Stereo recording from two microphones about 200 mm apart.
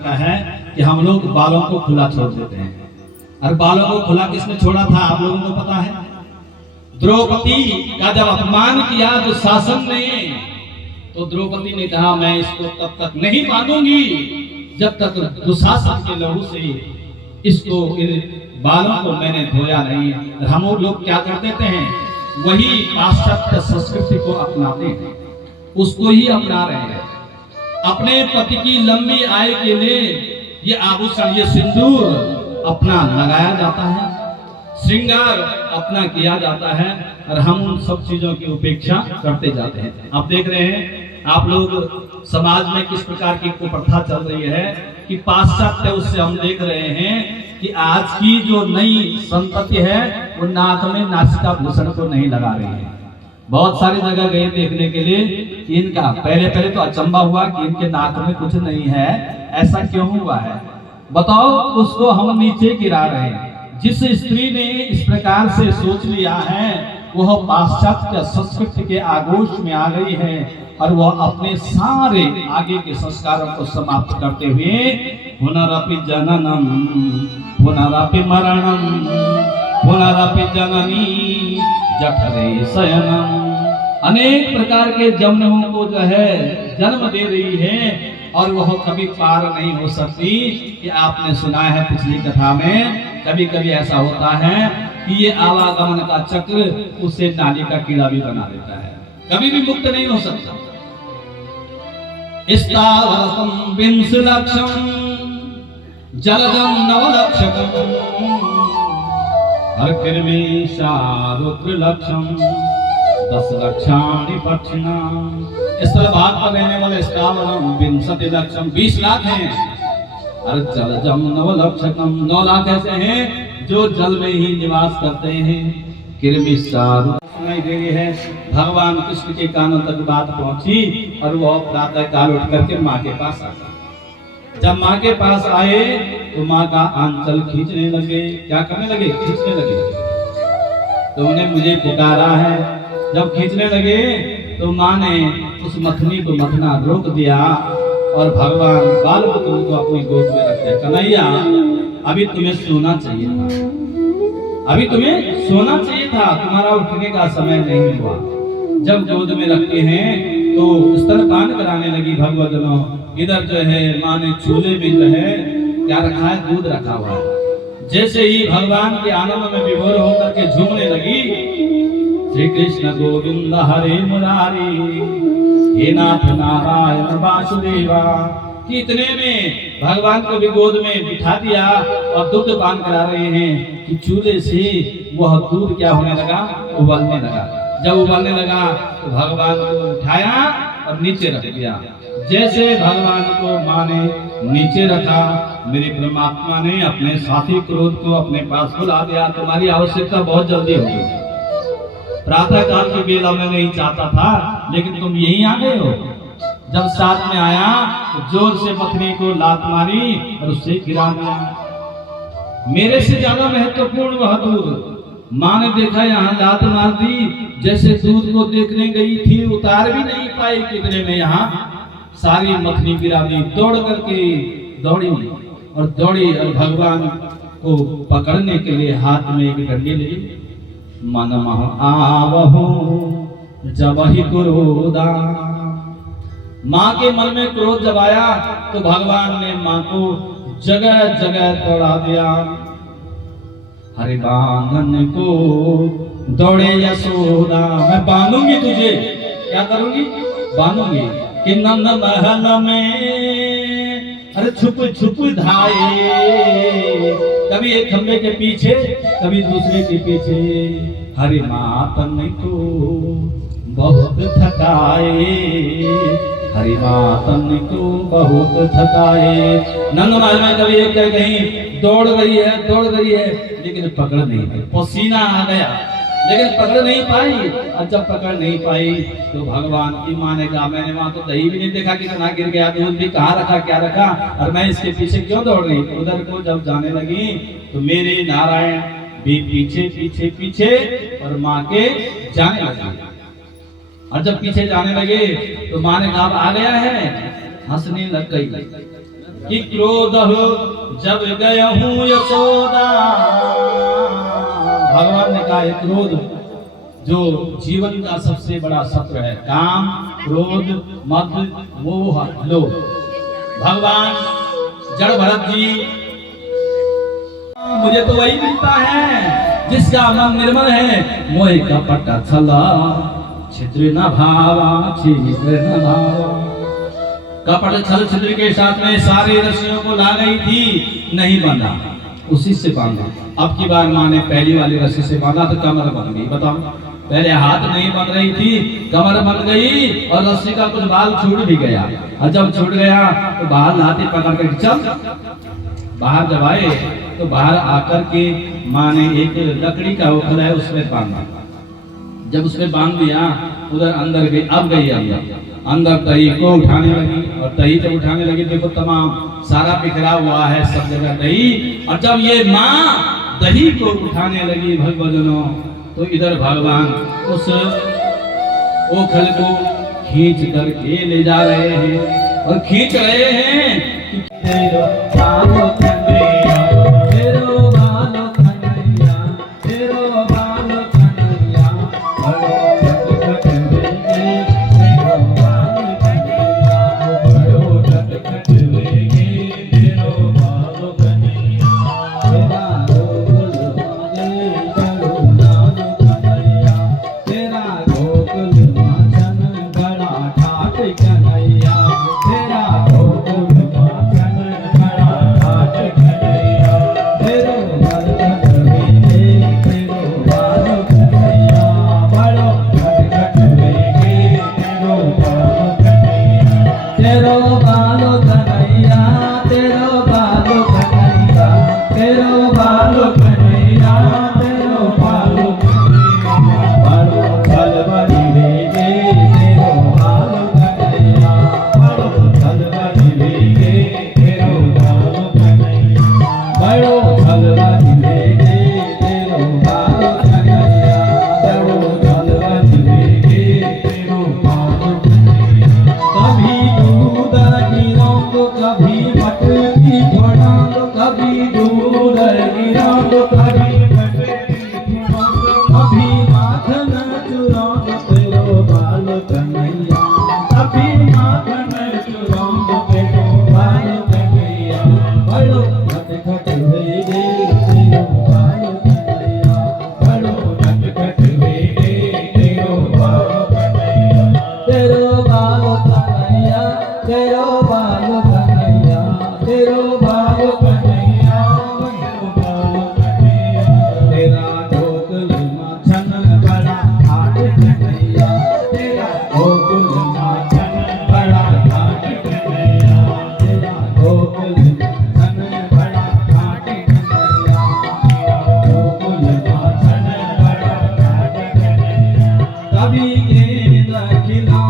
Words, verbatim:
है कि हम लोग बालों को खुला छोड़ देते हैं। और बालों को खुला किसने छोड़ा था आप लोगों को पता है? द्रौपदी का जब अपमान किया दुशासन ने, तो द्रौपदी ने कहा मैं इसको तब तक नहीं मानूंगी जब तक दुशासन के लहू से इसको इन बालों को मैंने धोया नहीं। हम लोग क्या कर देते हैं, वही पाश्चात्य संस्कृति को अपनाते हैं, उसको ही अपना रहे हैं। अपने पति की लंबी आयु के लिए ये आभूषण, ये सिंदूर अपना लगाया जाता है, श्रृंगार अपना किया जाता है, और हम उन सब चीजों की उपेक्षा करते जाते हैं। आप देख रहे हैं आप लोग समाज में किस प्रकार की कुप्रथा चल रही है कि पाश्चात्य, उससे हम देख रहे हैं कि आज की जो नई संतति है वो नाक में नासिका भूषण को नहीं लगा रही है। बहुत सारी जगह गए देखने के लिए कि इनका पहले पहले तो अचंबा हुआ कि इनके नाक में कुछ नहीं है, ऐसा क्यों हुआ है बताओ? उसको हम नीचे गिरा रहे हैं। जिस स्त्री ने इस प्रकार से सोच लिया है वह पाश्चात्य संस्कृति के आगोश में आ गई है, और वह अपने सारे आगे के संस्कारों को समाप्त करते हुए पुनरपि जननम पुनरपि मरणम पुनरपि जननी जठरे शयनम, अनेक प्रकार के जन्मों को जो है जन्म दे रही है, और वह कभी पार नहीं हो सकती। कि आपने सुना है पिछली कथा में, कभी कभी ऐसा होता है कि ये आवागमन का चक्र उसे नाली का कीड़ा भी बना देता है, कभी भी मुक्त नहीं हो सकता। स्थावरतम विंश लक्षम जलदम नवलक्षकम रुद्र लक्षम दस लक्षाणि पक्षिणा। इस तरह भाग पर रहने वाले स्थावरम विंशति लक्षम बीस लाख हैं, और जलजम नवलक्षकम नौ लाख ऐसे हैं जो जल में ही निवास करते हैं। किरमिसार सुनाई दे रही है, भगवान कृष्ण के कानों तक बात पहुंची, और वह प्रातः काल उठ करके माँ के पास आ गए। जब माँ के पास आए तो माँ का आंचल खींचने लगे। क्या करने लगे? खींचने लगे। तो उन्हें मुझे पुकारा है। जब खींचने लगे तो माँ ने उस मथनी को मथना रोक दिया, और भगवान बाल पुत्र को अपनी गोद में रख दिया। कन्हैया अभी तुम्हें सोना चाहिए था, अभी तुम्हें सोना चाहिए था, तुम्हारा उठने का समय नहीं हुआ। जब गोद में रखते हैं तो स्तनपान कराने लगी भगवतनों। इधर जो है माँ ने चूल्हे में जो है क्या रखा है, दूध रखा हुआ है। जैसे ही भगवान के आनंद में विभोर होकर के झूमने लगी, श्री कृष्ण गोविंद हरे मुरारी हे नाथ नारायण वासुदेवा, कि इतने में भगवान को भी गोद में बिठा दिया और दूध पान करा रहे हैं कि चूल्हे से वह दूध क्या होने लगा, उबलने लगा। जब उबलने लगा तो भगवान को उठाया और नीचे रख दिया। जैसे भगवान को माँ ने नीचे रखा, मेरे परमात्मा ने अपने साथी क्रोध को अपने पास बुला दिया। तुम्हारी आवश्यकता बहुत जल्दी होगी। प्रातः काल की बेला में नहीं चाहता था, लेकिन तुम यहीं आ गए हो। जब साथ में आया तो जोर से मथनी को लात मारी और उससे गिरा दिया। मेरे से ज्यादा महत्वपूर्ण वह दूध। माँ ने देखा यहाँ लात मार दी, जैसे दूध को देखने गई थी, उतार भी नहीं पाई, कितने में यहाँ सारी मथनी गिरा दी। दौड़ करके दौड़ी और दौड़ी और भगवान को पकड़ने के लिए हाथ में एक डंडी ली। मन मह आवहु जब ही क्रोधा, माँ के मन में क्रोध जब आया तो भगवान ने माँ को जगह जगह दौड़ा दिया। हरे बांधन को दौड़े यशोदा, मैं बांधूंगी तुझे। क्या करूंगी? बांधूंगी कि नंद महल में अरे छुप छुप धाए, कभी एक खंबे के पीछे कभी दूसरे के पीछे। हरे मातन को बहुत थकाए, हरि मातन को बहुत थकाए। नंगा मालूम कभी एक कहीं दौड़ रही है दौड़ रही है लेकिन पकड़ नहीं पाई, पसीना आ गया लेकिन पकड़ नहीं पाई। और जब पकड़ नहीं पाई तो भगवान की माँ ने कहा मैंने वहां तो दही भी नहीं देखा कितना गिर गया, दूध भी कहाँ रखा क्या रखा, और मैं इसके पीछे क्यों दौड़ रही। उधर को जब जाने लगी तो मेरे नारायण भी पीछे पीछे पीछे और माँ के जाने लगे। और जब पीछे जाने लगे तो माँ ने कहा आ गया है, हंसने लग गई कि क्रोध हो जब गया हूँ यशोदा। भगवान ने कहा क्रोध जो जीवन का सबसे बड़ा शत्रु है, काम क्रोध मद मोह लोभ। भगवान जड़ भरत जी मुझे तो वही मिलता है जिसका मन निर्मल है, मोह का पट्टा छला छिद्र न भावा छिद्र न भावा। कपट छल छिद्र के साथ में सारे रस्सियों को ला गई थी, नहीं बांधा, उसी से बांधा। अब की बार माँ ने पहली वाली रस्सी से बांधा तो कमर बन गई। बताओ पहले हाथ नहीं बन रही थी, कमर बन गई और रस्सी का कुछ बाल छूट भी गया। और जब छूट गया तो बाहर लाते पकड़ कर चल बाहर जब आए तो बाहर आकर के माँ ने एक लकड़ी का ओखल है उसमें बांधा। जब उसमें बांध दिया उधर अंदर गई, अब गई अंदर अंदर तई को उठाने लगी। और तई जब उठाने लगी देखो तमाम सारा बिखरा हुआ है सब जगह दही। और जब ये माँ दही को उठाने लगी भगवजनों तो इधर भगवान उस ओखल को खींच करके ले जा रहे हैं और खींच रहे हैं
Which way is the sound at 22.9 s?
60° left (ahead or behind).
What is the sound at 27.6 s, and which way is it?
A man's voice, 60° left (ahead or behind).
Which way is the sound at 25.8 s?
55° left (ahead or behind).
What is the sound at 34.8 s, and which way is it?
A man's voice, 50° left (ahead or behind).